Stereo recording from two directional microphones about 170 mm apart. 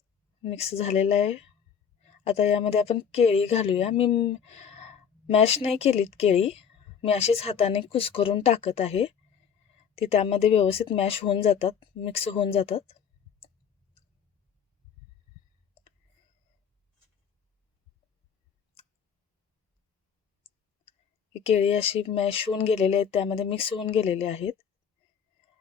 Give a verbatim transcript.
Mix झालेला आहे. आता यामध्ये आपण केळी घालूया. मी मॅश नाही केलीत केळी, मी अशीच हाताने कुस्करून टाकत आहे. ती त्यामध्ये व्यवस्थित मॅश होऊन जातात, मिक्स होऊन जातात. ही केळी अशी मॅश होऊन गेलेली आहेत, त्यामध्ये मिक्स होऊन गेलेले आहेत.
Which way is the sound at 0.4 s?
40° left (ahead or behind).